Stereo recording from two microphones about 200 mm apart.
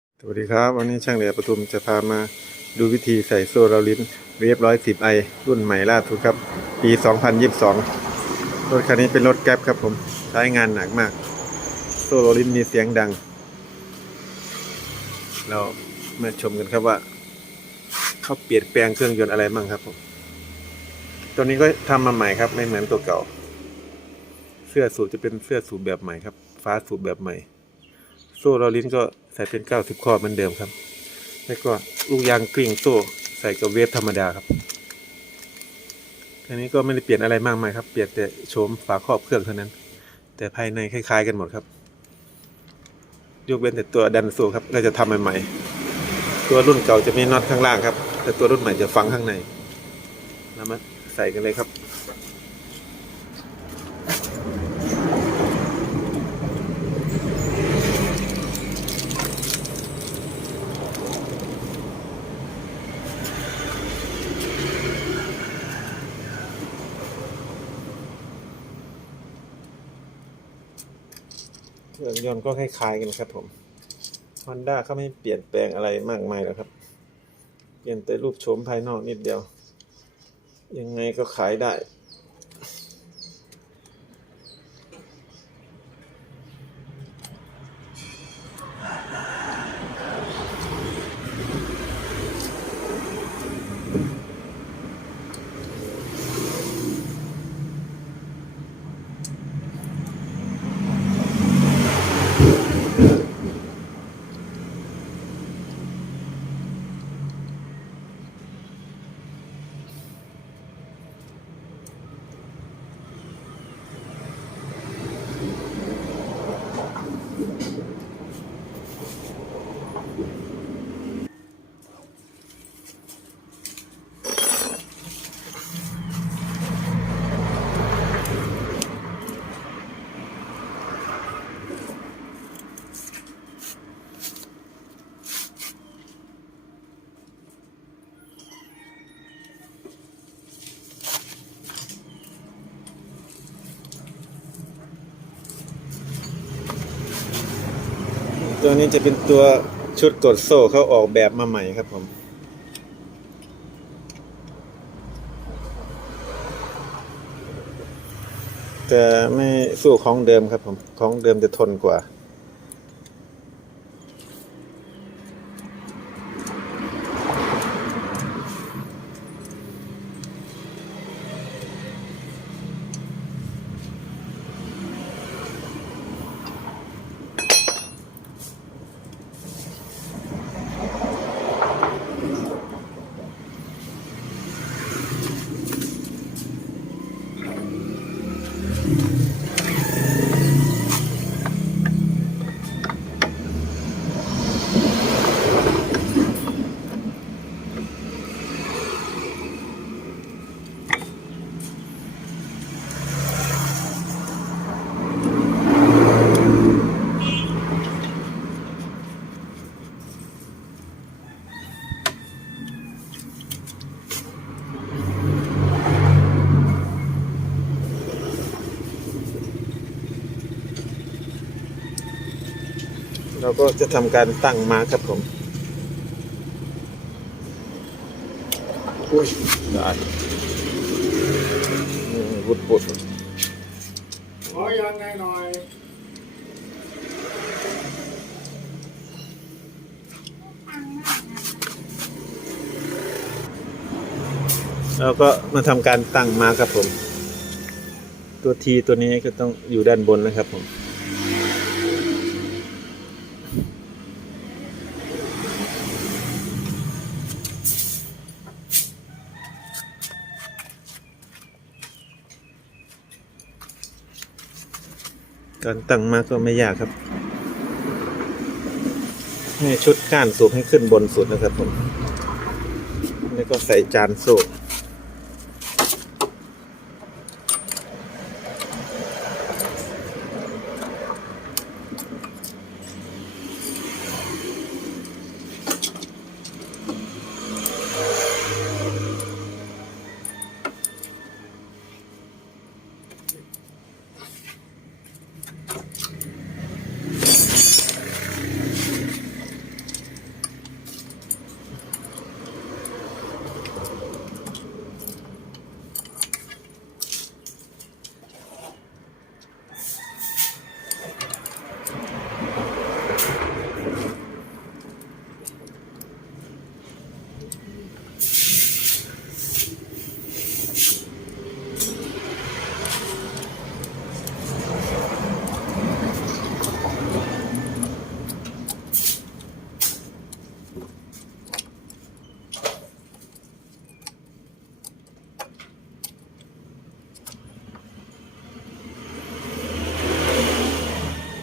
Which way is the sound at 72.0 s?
30° right (ahead or behind).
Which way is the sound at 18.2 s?
5° left (ahead or behind).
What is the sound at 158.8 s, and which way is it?
Speech, 30° right (ahead or behind).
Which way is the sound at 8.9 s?
Centre (ahead or behind).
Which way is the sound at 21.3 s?
Centre (ahead or behind).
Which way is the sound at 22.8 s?
Centre (ahead or behind).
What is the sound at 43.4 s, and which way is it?
Speech, centre (ahead or behind).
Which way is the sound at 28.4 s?
5° right (ahead or behind).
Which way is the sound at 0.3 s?
5° left (ahead or behind).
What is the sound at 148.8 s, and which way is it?
Speech, 25° right (ahead or behind).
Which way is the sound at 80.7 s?
30° right (ahead or behind).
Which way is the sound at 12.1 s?
Centre (ahead or behind).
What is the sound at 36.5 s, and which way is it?
Speech, centre (ahead or behind).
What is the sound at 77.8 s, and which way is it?
Speech, 25° right (ahead or behind).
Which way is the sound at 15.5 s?
5° left (ahead or behind).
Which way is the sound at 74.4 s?
25° right (ahead or behind).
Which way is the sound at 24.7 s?
Centre (ahead or behind).